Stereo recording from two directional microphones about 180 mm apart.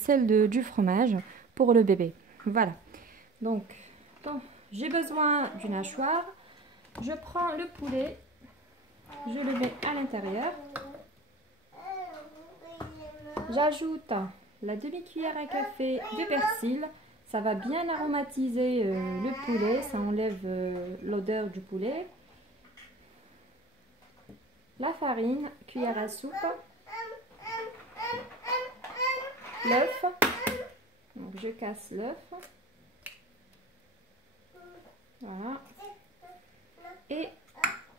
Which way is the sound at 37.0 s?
40° right (ahead or behind).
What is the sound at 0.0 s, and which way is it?
Speech, 50° right (ahead or behind).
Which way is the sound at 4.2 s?
35° right (ahead or behind).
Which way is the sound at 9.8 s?
35° right (ahead or behind).